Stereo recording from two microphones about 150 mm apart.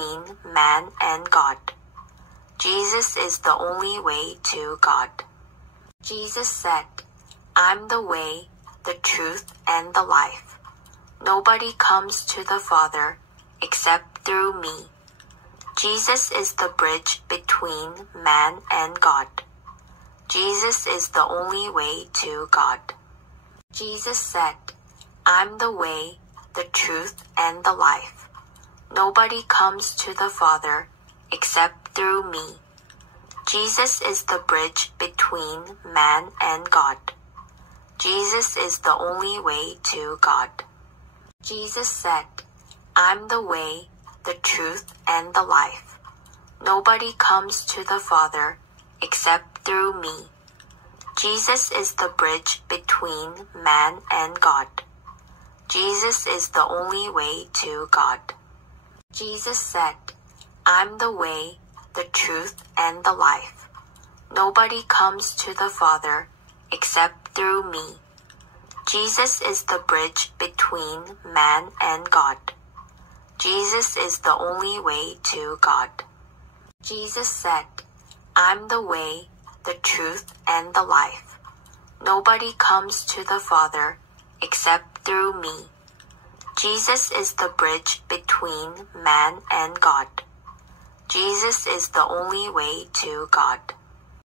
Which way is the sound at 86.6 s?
15° left (ahead or behind).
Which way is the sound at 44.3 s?
35° left (ahead or behind).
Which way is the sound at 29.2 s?
15° left (ahead or behind).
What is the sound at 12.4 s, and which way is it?
A woman's voice, 35° left (ahead or behind).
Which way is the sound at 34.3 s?
15° left (ahead or behind).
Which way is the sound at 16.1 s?
15° left (ahead or behind).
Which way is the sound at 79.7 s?
35° left (ahead or behind).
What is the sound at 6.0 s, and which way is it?
Speech, 15° left (ahead or behind).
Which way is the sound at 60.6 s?
35° left (ahead or behind).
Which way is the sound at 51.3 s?
40° left (ahead or behind).